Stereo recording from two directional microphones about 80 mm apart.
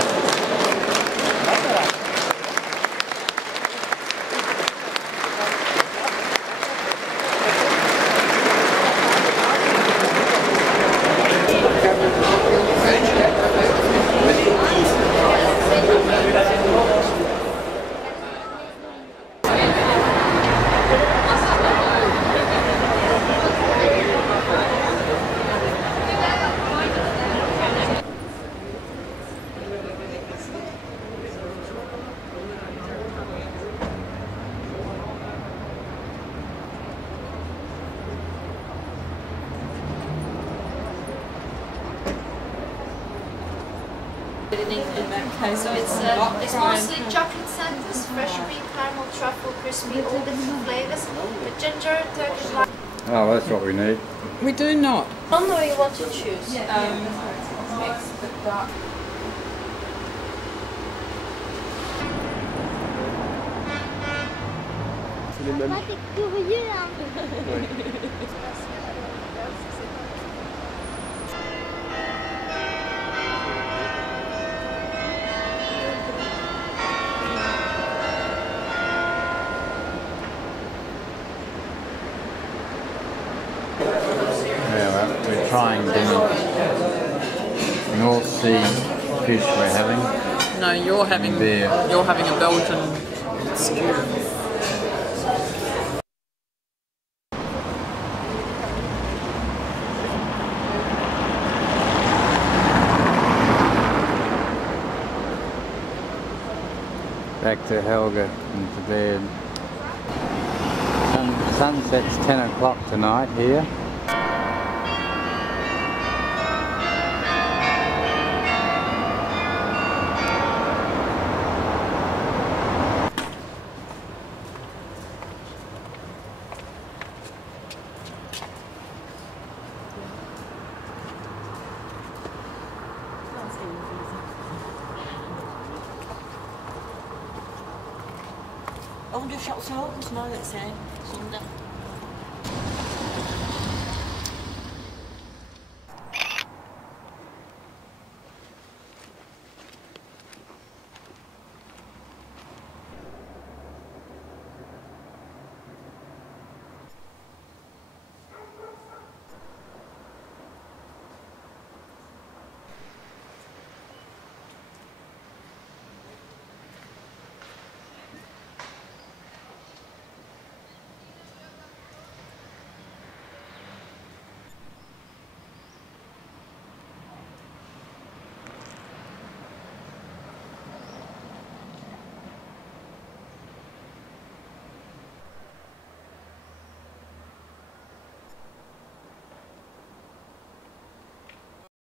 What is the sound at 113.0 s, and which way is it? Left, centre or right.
Speech, left.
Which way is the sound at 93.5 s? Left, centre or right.
Centre.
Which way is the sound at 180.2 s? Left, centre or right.
Centre.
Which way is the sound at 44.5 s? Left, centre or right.
Centre.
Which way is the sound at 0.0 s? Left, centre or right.
Centre.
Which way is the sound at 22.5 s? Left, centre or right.
Centre.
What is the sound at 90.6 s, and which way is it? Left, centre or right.
A man's voice, centre.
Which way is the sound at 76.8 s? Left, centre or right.
Centre.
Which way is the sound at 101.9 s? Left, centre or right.
Centre.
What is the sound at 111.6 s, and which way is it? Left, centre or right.
Speech, left.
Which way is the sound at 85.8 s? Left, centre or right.
Centre.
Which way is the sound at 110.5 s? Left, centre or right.
Centre.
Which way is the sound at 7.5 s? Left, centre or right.
Centre.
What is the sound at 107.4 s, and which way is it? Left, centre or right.
Speech, left.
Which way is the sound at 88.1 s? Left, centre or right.
Left.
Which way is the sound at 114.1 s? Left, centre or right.
Centre.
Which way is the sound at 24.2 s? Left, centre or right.
Centre.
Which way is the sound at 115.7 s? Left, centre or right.
Centre.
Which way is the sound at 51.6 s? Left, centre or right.
Centre.